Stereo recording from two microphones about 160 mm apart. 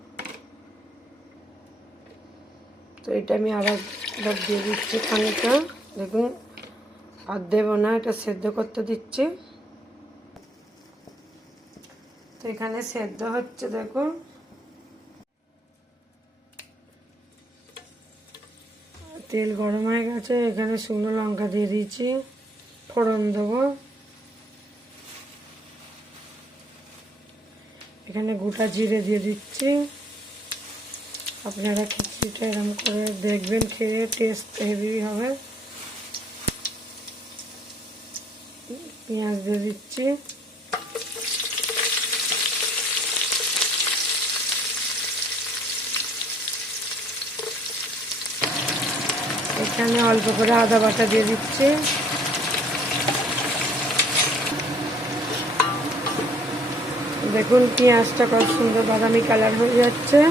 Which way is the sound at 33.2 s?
20° right (ahead or behind).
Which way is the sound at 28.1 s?
20° right (ahead or behind).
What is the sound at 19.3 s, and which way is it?
Speech, 20° right (ahead or behind).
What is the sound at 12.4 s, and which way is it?
A woman's voice, 20° right (ahead or behind).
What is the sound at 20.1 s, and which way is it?
Speech, 20° right (ahead or behind).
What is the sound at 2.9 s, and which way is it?
A woman's voice, 5° right (ahead or behind).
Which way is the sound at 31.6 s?
25° right (ahead or behind).